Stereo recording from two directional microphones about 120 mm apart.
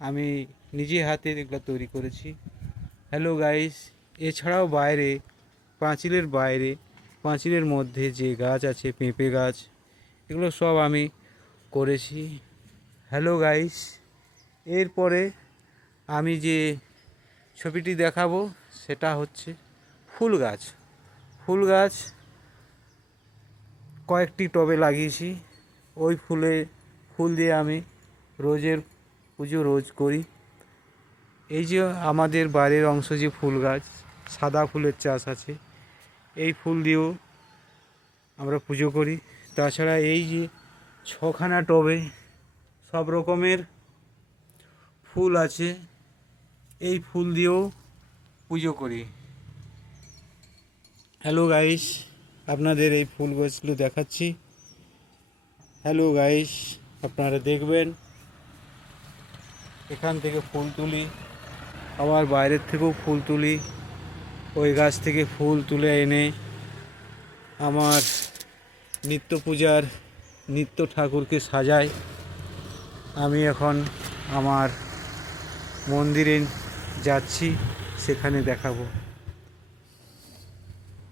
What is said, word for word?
আমি নিজে হাতে এগুলো তৈরি করেছি। হ্যালো গাইস, এছাড়াও বাইরে পাঁচিলের বাইরে পাঁচিলের মধ্যে যে গাছ আছে পেঁপে গাছ, এগুলো সব আমি করেছি। হ্যালো গাইস, এরপরে আমি যে ছবিটি দেখাবো সেটা হচ্ছে ফুল গাছ। ফুল গাছ কয়েকটি টবে লাগিয়েছি। ওই ফুলে ফুল দিয়ে আমি রোজের পুজো রোজ করি। এই যে আমাদের বাড়ির অংশ যে ফুল গাছ, সাদা ফুলের চাষ আছে, এই ফুল দিয়েও আমরা পুজো করি। তাছাড়া এই যে ছখানা টবে সব রকমের ফুল আছে, এই ফুল দিয়েও পুজো করি। হ্যালো গাইস, আপনাদের এই ফুল গাছগুলো দেখাচ্ছি। হ্যালো গাইস, আপনারা দেখবেন এখান থেকে ফুল তুলি, আবার বাইরের থেকেও ফুল তুলি। ওই গাছ থেকে ফুল তুলে এনে আমার নিত্য পূজার নিত্য ঠাকুরকে সাজাই। আমি এখন আমার মন্দিরে যাচ্ছি, সেখানে দেখাবো।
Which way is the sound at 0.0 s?
35° left (ahead or behind).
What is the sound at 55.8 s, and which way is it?
Speech, 90° left.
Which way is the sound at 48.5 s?
Centre (ahead or behind).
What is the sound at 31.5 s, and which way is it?
Speech, 5° left (ahead or behind).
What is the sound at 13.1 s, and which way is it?
Speech, 30° left (ahead or behind).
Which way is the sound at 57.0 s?
65° left (ahead or behind).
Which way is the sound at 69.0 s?
75° left (ahead or behind).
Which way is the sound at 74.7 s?
25° right (ahead or behind).